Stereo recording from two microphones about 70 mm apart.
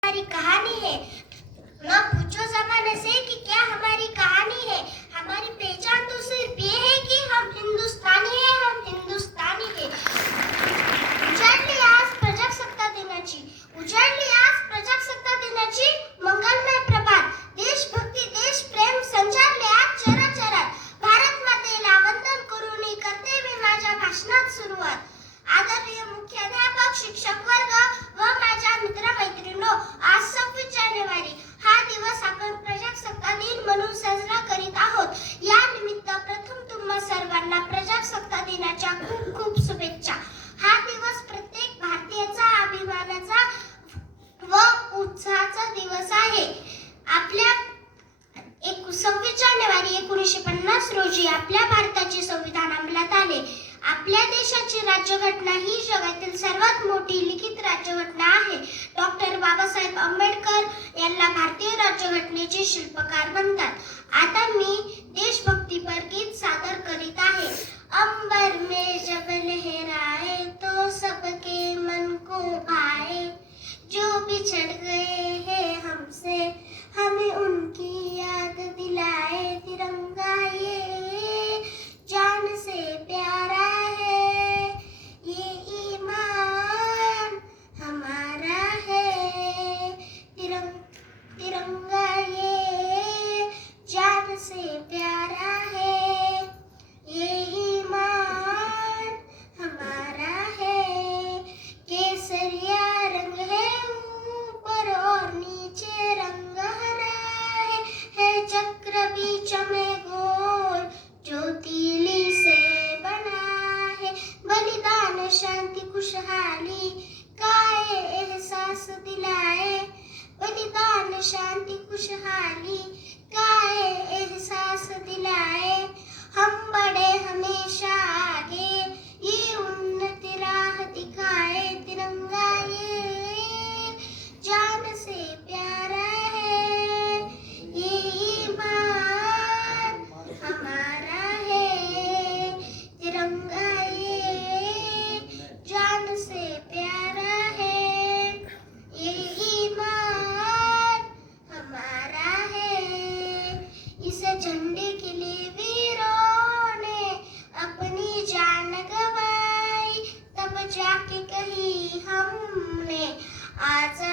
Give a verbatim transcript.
हमारी कहानी है। माँ पूछो ज़माने से कि क्या हमारी कहानी है। हमारी पहचान तो सिर्फ ये है कि हम हिंदुस्तानी हैं, हम हिंदुस्तानी हैं। उजाडली आज प्रजासत्ता दिनाची, उजाडली आज प्रजासत्ता दिनाची मंगलमय प्रभात। देशभक्ती देश प्रेम संचारले आज चराचरात। भारत मातेला वंदन करून करते मी माझ्या भाषणात सुरुवात। आदरणीय मुख्याध्यापक, शिक्षक वर्ग व माझ्या मित्र मैत्रिणींनो, आज सव्वीस जानेवारी हा दिवस आपण प्रजासत्ताक दिन म्हणून साजरा करीत आहोत। या निमित्त प्रथम तुम्हा सर्वांना प्रजासत्ताक दिनाच्या खूप खूप शुभेच्छा। हा दिवस प्रत्येक भारतीयाचा अभिमानाचा व उत्साहाचा दिवस आहे। आपल्या सव्वीस जानेवारी एकोणीसशे पन्नास रोजी आपल्या भारताचे संविधान अंमलात आले। आपल्या देशाची राज्यघटना ही जगातील सर्वात मोठी लिखित राज्यघटना आहे। डॉक्टर बाबासाहेब आंबेडकर यांना भारतीय राज्यघटनेचे शिल्पकार म्हणतात। आता मी देशभक्तीपर गीत सादर करीत आहे। अंबर में जब लहराए तो सबके मन को भाए, जो बिछड़ गए हैं हमसे हमें उनकी याद दिलाए। तिरंगा ये जान से प्यारा है, ये ईमान हमारा है। तिरंग तिरंगा ये जान से प्यारा है, ये ईमान हमारा है। केसरिया रंग है ऊपर और नीचे रंग हरा है, है चक्र बीच में गोल जो तीली से बना है। बलिदान शांति खुशहाली का एहसास दिलाए, बलिदान शांति खुशहाली का एहसास दिलाए। हम बढ़े हमेशा आगे, ये उन्नति राह दिखाए। तिरंगा ये जान से प्यारा है, ये ईमान हमारा है। तिरंगा ये जान से प्यारा है, ये ईमान हमारा है। इस झंडे के लिए वीरों ने अपनी जान गंवाई, तब जाके कही हमने आजाद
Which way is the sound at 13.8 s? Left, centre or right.
Left.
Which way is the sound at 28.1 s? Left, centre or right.
Left.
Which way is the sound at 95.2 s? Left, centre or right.
Left.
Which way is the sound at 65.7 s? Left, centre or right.
Left.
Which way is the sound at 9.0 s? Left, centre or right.
Left.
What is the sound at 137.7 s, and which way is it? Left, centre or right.
Child singing, left.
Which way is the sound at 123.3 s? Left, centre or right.
Left.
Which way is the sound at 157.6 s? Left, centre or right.
Left.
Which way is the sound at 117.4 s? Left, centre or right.
Left.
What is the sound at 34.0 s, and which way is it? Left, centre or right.
Child singing, left.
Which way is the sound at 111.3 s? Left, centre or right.
Left.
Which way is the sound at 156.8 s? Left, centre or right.
Left.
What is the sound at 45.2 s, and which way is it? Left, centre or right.
Child singing, left.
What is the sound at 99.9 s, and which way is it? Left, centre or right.
Child singing, left.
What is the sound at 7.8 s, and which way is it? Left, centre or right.
Child singing, left.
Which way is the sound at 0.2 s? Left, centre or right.
Left.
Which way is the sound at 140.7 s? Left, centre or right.
Left.